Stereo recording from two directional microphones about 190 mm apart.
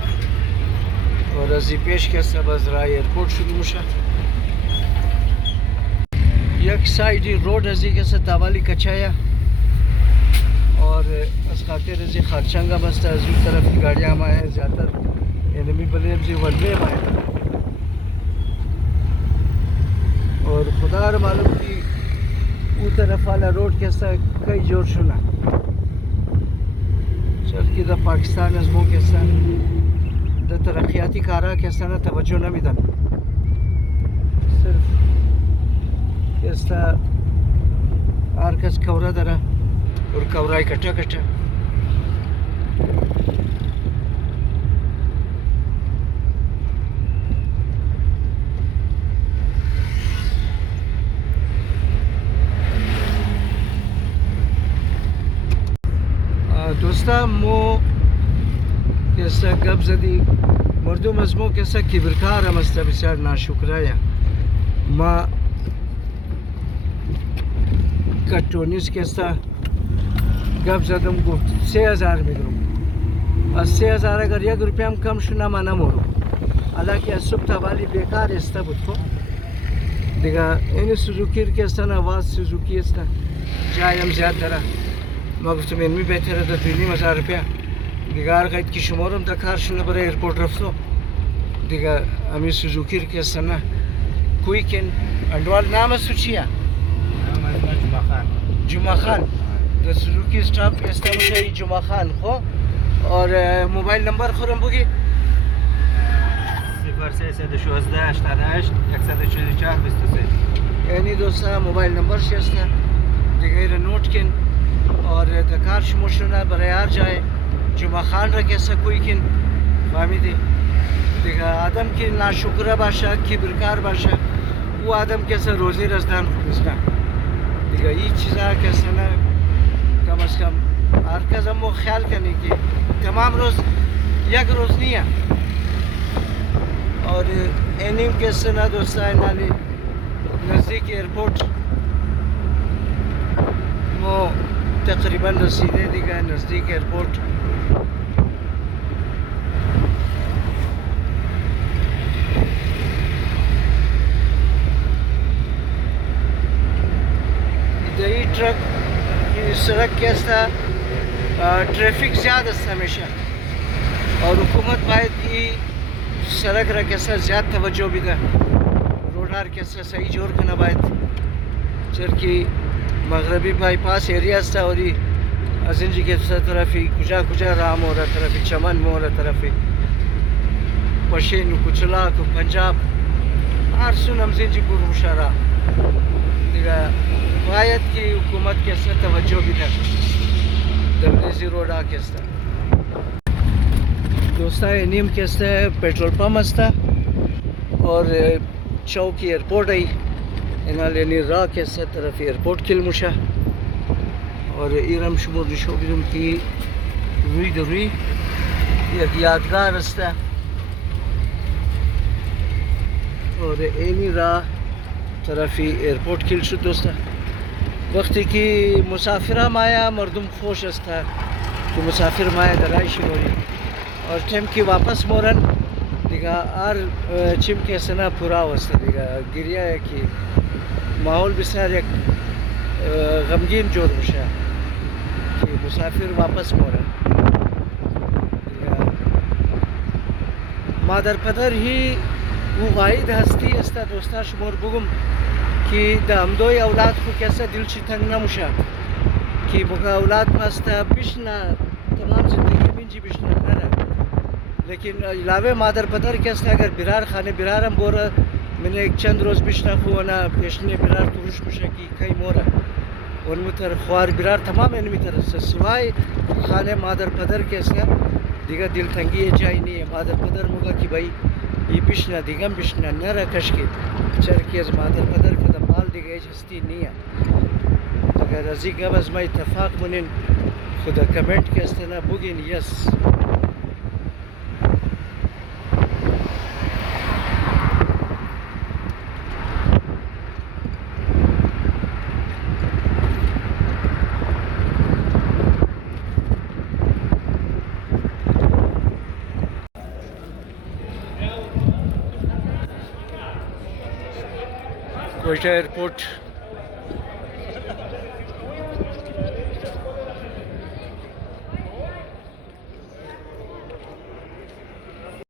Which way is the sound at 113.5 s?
Centre (ahead or behind).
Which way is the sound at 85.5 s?
Centre (ahead or behind).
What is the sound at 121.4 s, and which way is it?
Speech, centre (ahead or behind).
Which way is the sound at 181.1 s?
5° right (ahead or behind).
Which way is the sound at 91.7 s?
Centre (ahead or behind).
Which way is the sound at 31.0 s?
Centre (ahead or behind).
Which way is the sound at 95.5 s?
10° left (ahead or behind).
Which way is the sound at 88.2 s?
Centre (ahead or behind).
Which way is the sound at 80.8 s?
5° right (ahead or behind).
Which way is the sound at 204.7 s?
Centre (ahead or behind).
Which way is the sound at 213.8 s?
10° right (ahead or behind).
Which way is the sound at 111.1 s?
30° right (ahead or behind).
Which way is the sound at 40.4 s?
5° left (ahead or behind).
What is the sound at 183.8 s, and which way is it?
Speech, centre (ahead or behind).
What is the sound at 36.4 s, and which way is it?
Speech, 10° right (ahead or behind).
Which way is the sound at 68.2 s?
Centre (ahead or behind).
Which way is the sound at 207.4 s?
Centre (ahead or behind).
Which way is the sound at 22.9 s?
15° right (ahead or behind).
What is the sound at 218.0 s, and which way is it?
Speech, 10° left (ahead or behind).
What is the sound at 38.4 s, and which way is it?
Speech, 5° right (ahead or behind).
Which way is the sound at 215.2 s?
Centre (ahead or behind).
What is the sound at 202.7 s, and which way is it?
Speech, 20° left (ahead or behind).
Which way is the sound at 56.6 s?
Centre (ahead or behind).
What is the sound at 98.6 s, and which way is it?
Speech, 5° left (ahead or behind).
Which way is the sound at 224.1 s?
10° left (ahead or behind).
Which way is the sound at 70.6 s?
5° right (ahead or behind).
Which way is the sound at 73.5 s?
5° right (ahead or behind).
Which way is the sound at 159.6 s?
5° right (ahead or behind).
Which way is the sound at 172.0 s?
Centre (ahead or behind).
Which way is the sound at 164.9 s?
Centre (ahead or behind).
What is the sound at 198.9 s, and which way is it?
Speech, 5° left (ahead or behind).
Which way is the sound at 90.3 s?
5° right (ahead or behind).